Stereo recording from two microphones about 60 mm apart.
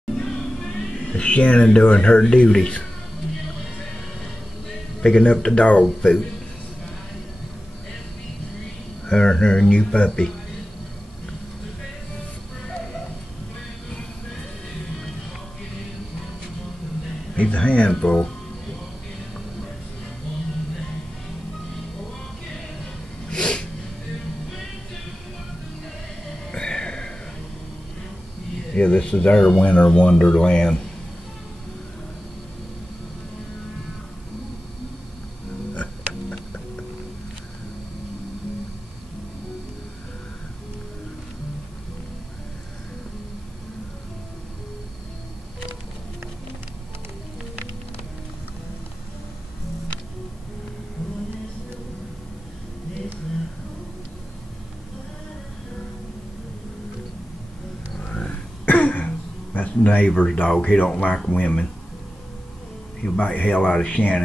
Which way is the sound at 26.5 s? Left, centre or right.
Centre.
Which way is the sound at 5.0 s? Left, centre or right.
Centre.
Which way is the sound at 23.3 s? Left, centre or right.
Centre.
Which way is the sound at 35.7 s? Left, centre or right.
Centre.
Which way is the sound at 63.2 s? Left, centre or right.
Left.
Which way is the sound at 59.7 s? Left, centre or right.
Left.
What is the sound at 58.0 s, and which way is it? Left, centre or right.
Throat clearing, centre.